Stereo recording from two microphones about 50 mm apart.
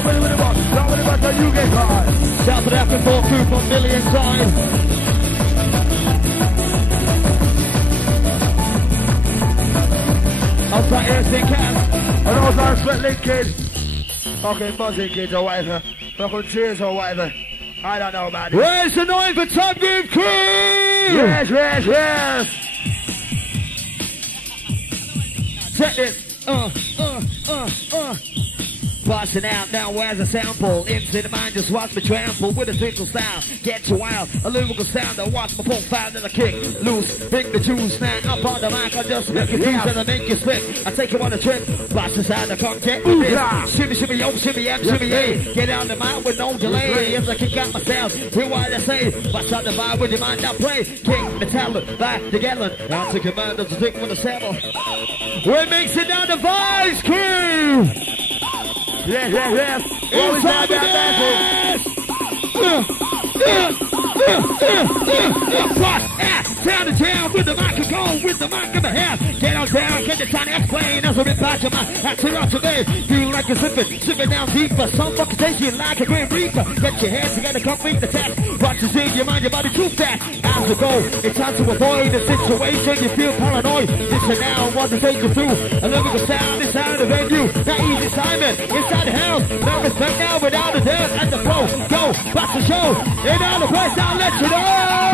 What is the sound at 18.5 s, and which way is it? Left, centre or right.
A man's voice, left.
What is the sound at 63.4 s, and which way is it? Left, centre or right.
Speech, left.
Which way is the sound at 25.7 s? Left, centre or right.
Left.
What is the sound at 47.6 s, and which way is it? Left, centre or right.
Speech, left.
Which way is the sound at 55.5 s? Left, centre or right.
Left.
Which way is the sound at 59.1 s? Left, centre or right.
Left.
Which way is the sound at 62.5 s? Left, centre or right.
Left.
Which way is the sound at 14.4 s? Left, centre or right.
Left.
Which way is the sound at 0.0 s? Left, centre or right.
Left.